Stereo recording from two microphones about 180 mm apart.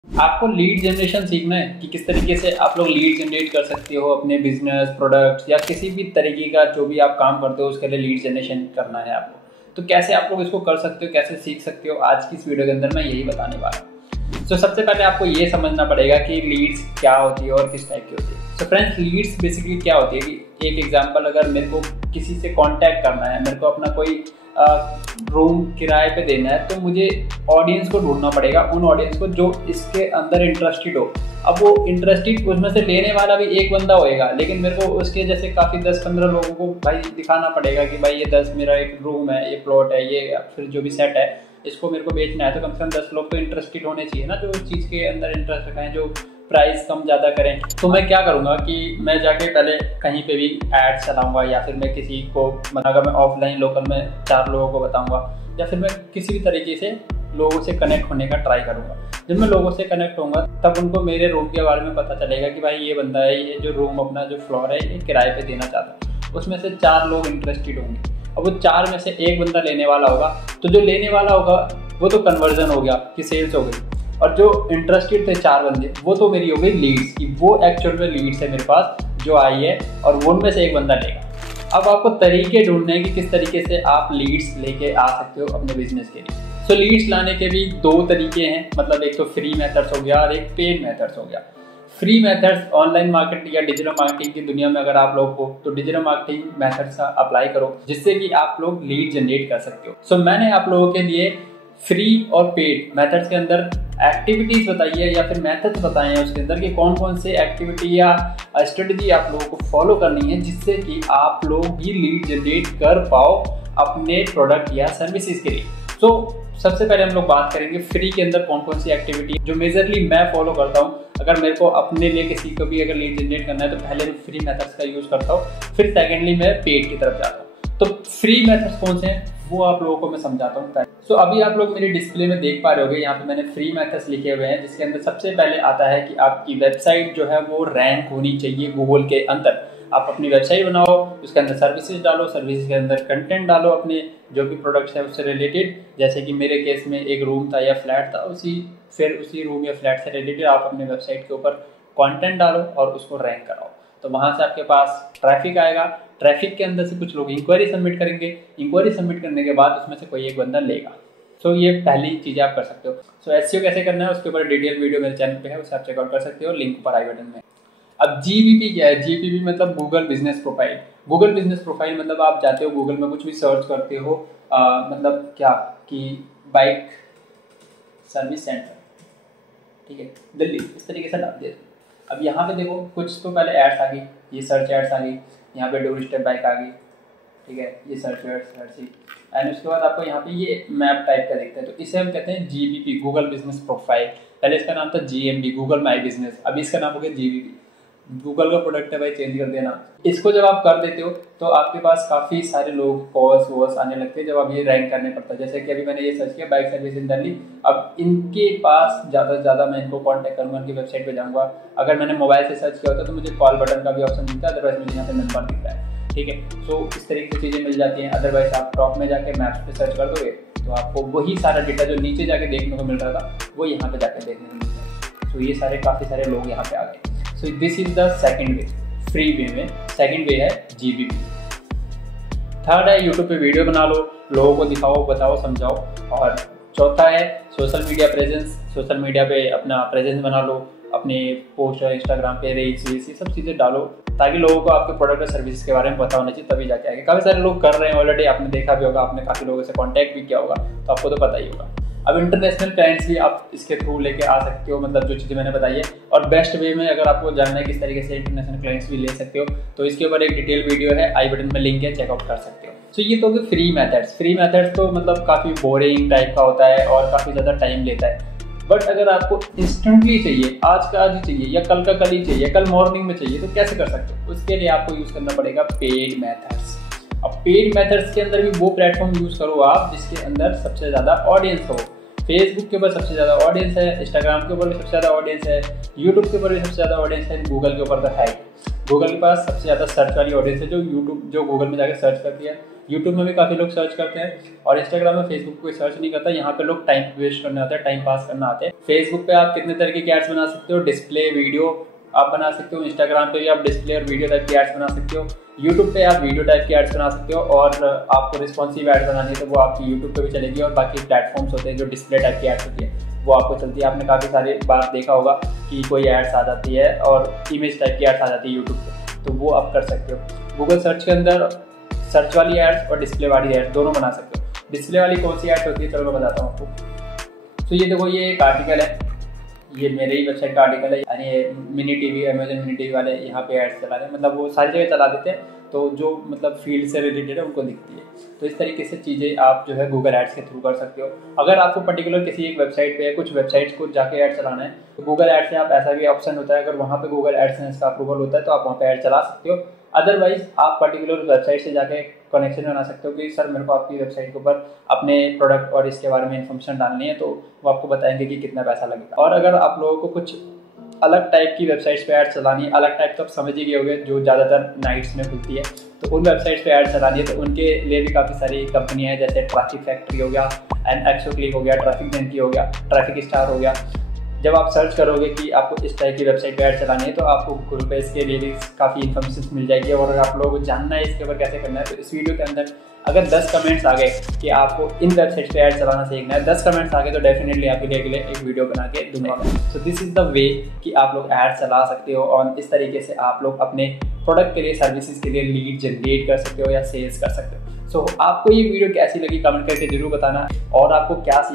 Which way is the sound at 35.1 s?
30° right (ahead or behind).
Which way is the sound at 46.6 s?
30° right (ahead or behind).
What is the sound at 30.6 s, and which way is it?
Speech, 25° right (ahead or behind).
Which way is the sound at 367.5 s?
30° right (ahead or behind).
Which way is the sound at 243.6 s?
30° right (ahead or behind).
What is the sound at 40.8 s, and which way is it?
Speech, 30° right (ahead or behind).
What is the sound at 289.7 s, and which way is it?
Speech, 30° right (ahead or behind).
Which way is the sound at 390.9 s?
30° right (ahead or behind).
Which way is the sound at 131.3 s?
30° right (ahead or behind).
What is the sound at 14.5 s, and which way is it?
Speech, 30° right (ahead or behind).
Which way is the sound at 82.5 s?
25° right (ahead or behind).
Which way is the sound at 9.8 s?
30° right (ahead or behind).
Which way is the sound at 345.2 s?
25° right (ahead or behind).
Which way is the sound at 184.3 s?
30° right (ahead or behind).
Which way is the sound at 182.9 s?
30° right (ahead or behind).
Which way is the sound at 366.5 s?
30° right (ahead or behind).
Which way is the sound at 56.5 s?
30° right (ahead or behind).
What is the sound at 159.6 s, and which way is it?
A man's voice, 30° right (ahead or behind).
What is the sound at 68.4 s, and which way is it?
A man's voice, 30° right (ahead or behind).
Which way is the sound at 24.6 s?
30° right (ahead or behind).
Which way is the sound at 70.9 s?
30° right (ahead or behind).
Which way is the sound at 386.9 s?
30° right (ahead or behind).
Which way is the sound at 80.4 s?
30° right (ahead or behind).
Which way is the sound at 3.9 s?
30° right (ahead or behind).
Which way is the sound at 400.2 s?
30° right (ahead or behind).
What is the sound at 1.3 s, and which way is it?
Speech, 25° right (ahead or behind).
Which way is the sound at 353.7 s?
30° right (ahead or behind).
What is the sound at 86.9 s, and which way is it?
A man's voice, 30° right (ahead or behind).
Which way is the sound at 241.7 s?
25° right (ahead or behind).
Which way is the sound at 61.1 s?
30° right (ahead or behind).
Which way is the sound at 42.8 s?
Centre (ahead or behind).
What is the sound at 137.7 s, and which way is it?
A man's voice, 30° right (ahead or behind).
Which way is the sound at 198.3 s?
30° right (ahead or behind).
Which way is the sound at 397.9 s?
30° right (ahead or behind).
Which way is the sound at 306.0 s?
25° right (ahead or behind).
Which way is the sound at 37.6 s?
30° right (ahead or behind).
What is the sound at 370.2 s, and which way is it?
A man's voice, 30° right (ahead or behind).